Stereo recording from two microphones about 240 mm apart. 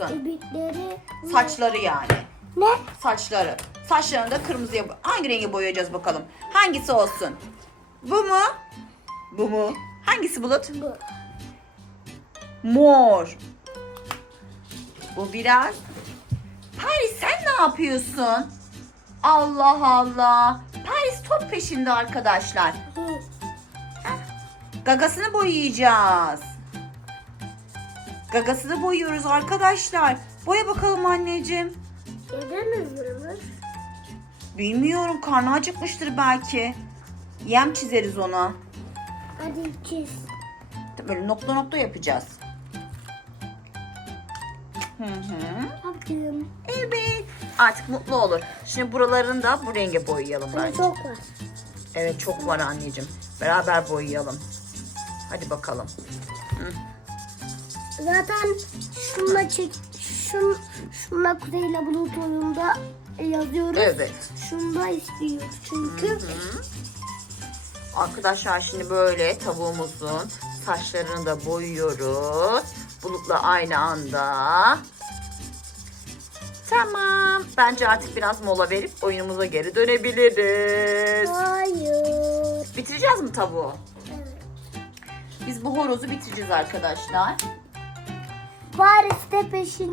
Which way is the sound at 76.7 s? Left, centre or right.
Centre.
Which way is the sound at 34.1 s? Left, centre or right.
Centre.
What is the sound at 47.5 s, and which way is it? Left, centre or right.
Speech, centre.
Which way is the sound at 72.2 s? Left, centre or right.
Centre.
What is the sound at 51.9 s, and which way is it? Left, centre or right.
Speech, centre.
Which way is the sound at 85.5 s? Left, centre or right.
Centre.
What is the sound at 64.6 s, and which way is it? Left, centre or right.
Speech, centre.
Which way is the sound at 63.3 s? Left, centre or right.
Centre.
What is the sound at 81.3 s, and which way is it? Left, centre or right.
Music, centre.